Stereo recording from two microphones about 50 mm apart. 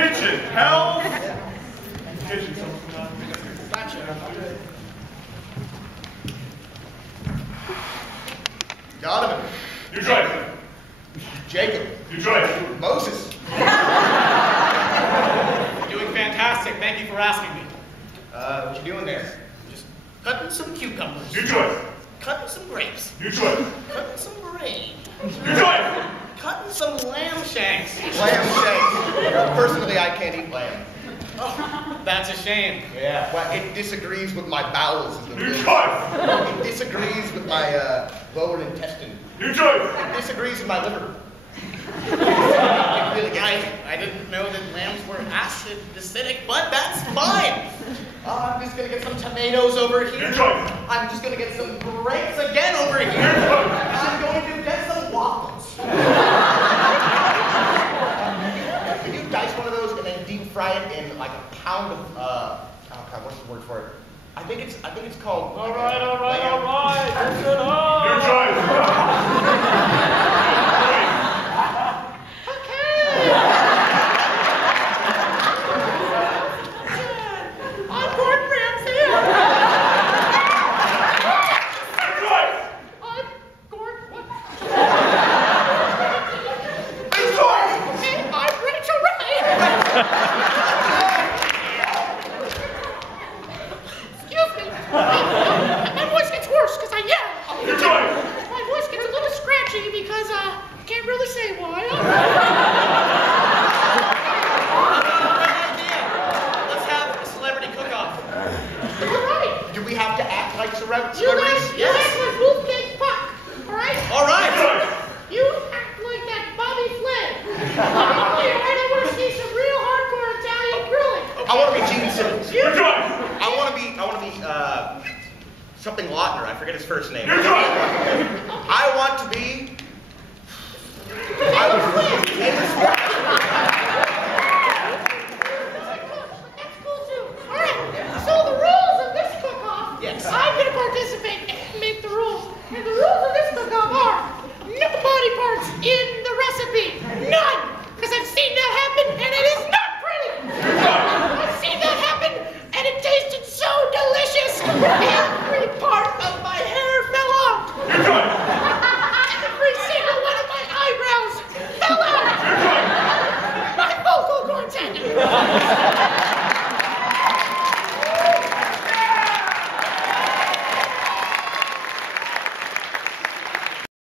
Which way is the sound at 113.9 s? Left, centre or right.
Centre.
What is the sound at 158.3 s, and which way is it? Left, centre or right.
Laughter, right.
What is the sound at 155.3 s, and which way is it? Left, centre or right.
Music, centre.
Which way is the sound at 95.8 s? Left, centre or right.
Centre.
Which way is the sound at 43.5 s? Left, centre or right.
Centre.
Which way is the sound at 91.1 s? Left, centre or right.
Centre.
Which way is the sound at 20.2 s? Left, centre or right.
Centre.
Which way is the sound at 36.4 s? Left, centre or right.
Centre.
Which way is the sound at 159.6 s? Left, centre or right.
Centre.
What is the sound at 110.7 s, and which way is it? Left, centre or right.
Speech, centre.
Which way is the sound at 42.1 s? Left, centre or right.
Centre.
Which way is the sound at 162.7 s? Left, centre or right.
Right.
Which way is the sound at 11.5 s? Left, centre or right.
Centre.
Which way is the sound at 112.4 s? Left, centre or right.
Centre.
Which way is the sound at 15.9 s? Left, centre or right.
Centre.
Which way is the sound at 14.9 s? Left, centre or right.
Left.